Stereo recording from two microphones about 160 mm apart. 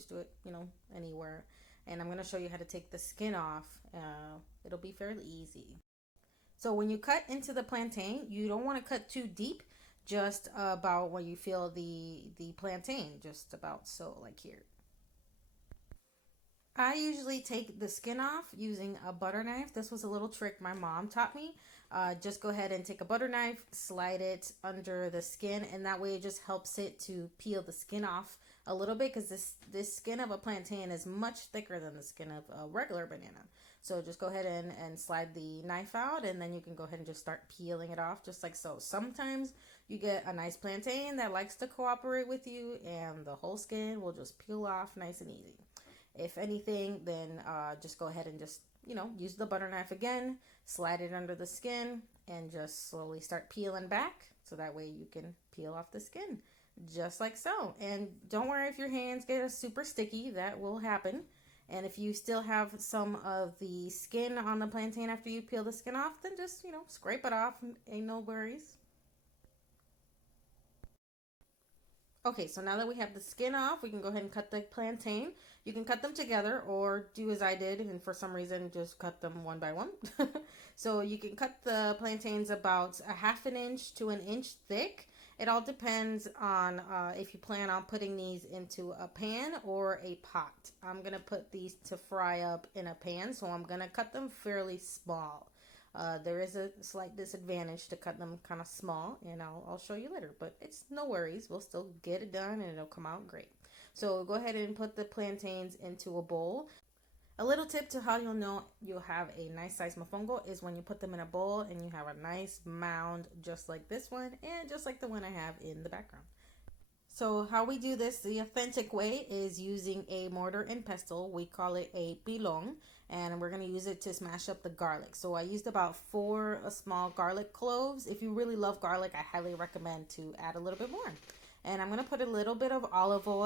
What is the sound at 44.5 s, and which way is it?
A woman's voice, 20° right (ahead or behind).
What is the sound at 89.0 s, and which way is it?
A woman's voice, 25° right (ahead or behind).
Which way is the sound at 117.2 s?
25° right (ahead or behind).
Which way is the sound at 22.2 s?
20° right (ahead or behind).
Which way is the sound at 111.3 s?
20° right (ahead or behind).